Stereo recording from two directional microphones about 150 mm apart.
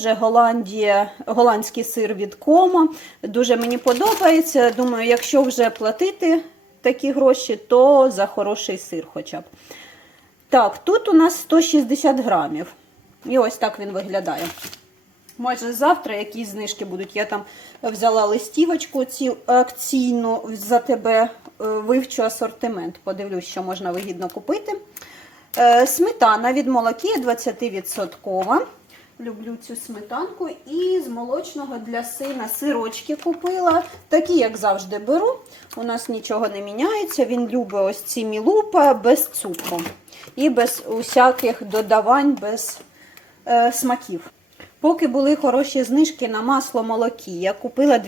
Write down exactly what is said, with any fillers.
Голландія, голландський сир від Комо. Дуже мені подобається. Думаю, якщо вже платити такі гроші, то за хороший сир хоча б. Так, тут у нас сто шістдесят грамів. І ось так він виглядає. Може завтра якісь знижки будуть. Я там взяла листівочку цю акційну, за тебе вивчу асортимент. Подивлюсь, що можна вигідно купити. Сметана від Молокія двадцять відсотків. Люблю цю сметанку. І з молочного для сина сирочки купила. Такі, як завжди, беру. У нас нічого не міняється. Він любить ось ці Мілупа без цукру. І без усяких додавань, без е, смаків. Поки були хороші знижки на масло Молокія, купила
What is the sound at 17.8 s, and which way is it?
A woman's voice, 30° right (ahead or behind).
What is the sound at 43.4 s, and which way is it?
Speech, 15° right (ahead or behind).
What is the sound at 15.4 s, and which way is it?
Speech, 5° left (ahead or behind).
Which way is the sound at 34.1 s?
25° right (ahead or behind).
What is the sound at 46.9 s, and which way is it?
Speech, 5° left (ahead or behind).